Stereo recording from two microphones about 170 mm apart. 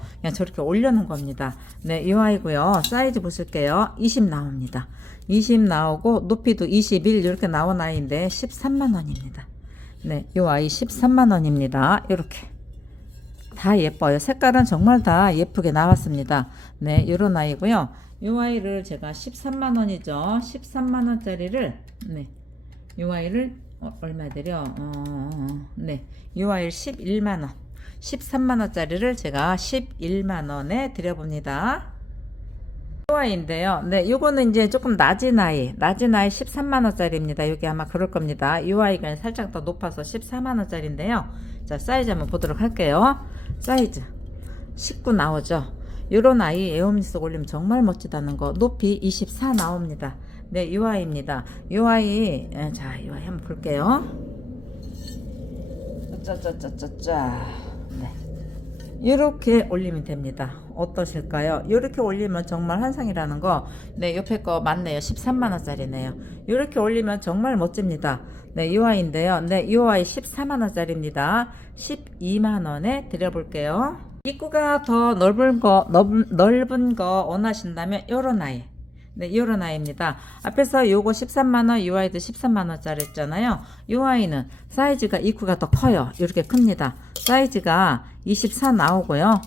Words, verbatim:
그냥 저렇게 올려놓은 겁니다. 네, 이 아이고요. 사이즈 보실게요. 이십 나옵니다. 이십 나오고 높이도 이십일 이렇게 나온 아이인데 십삼만 원입니다. 네, 이 아이 십삼만 원입니다. 이렇게 다 예뻐요. 색깔은 정말 다 예쁘게 나왔습니다. 네, 이런 아이고요. 이 아이를 제가 십삼만 원이죠. 십삼만 원짜리를 네, 이 아이를 어, 얼마 드려? 어, 네, 이 아이를 십일만 원. 십삼만 원짜리를 제가 십일만 원에 드려봅니다. 이 아이인데요. 네, 요거는 이제 조금 낮은 아이, 낮은 아이 십삼만 원짜리입니다. 여기 아마 그럴 겁니다. 이 아이가 살짝 더 높아서 십사만 원짜리인데요. 자, 사이즈 한번 보도록 할게요. 사이즈 십구 나오죠. 요런 아이 에어미니 속 올리면 정말 멋지다는 거. 높이 이십사 나옵니다. 네, 이 아이입니다. 이 아이, 자, 이 아이 한번 볼게요. 짜짜짜짜짜. 네. 이렇게 올리면 됩니다. 어떠실까요? 이렇게 올리면 정말 환상이라는 거. 네, 옆에 거 맞네요. 십삼만 원짜리네요. 이렇게 올리면 정말 멋집니다. 네, 이 아이인데요. 네, 이 아이 십사만 원짜리입니다. 십이만 원에 드려볼게요. 입구가 더 넓은 거, 넓, 넓은 거 원하신다면 요런 아이. 네, 요런 아이입니다. 앞에서 요거 십삼만 원, 이 아이도 십삼만 원짜리 있잖아요. 이 아이는 사이즈가 입구가 더 커요. 이렇게 큽니다. 사이즈가 이십사 나오고요.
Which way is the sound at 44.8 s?
15° left (ahead or behind).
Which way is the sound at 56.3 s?
40° left (ahead or behind).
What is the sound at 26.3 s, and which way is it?
A woman's voice, 20° right (ahead or behind).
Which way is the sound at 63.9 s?
Centre (ahead or behind).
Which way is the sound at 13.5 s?
10° left (ahead or behind).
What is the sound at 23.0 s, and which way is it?
Speech, 65° right (ahead or behind).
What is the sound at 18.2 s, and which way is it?
Speech, 30° right (ahead or behind).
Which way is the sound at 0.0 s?
Centre (ahead or behind).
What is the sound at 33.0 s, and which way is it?
Speech, 5° left (ahead or behind).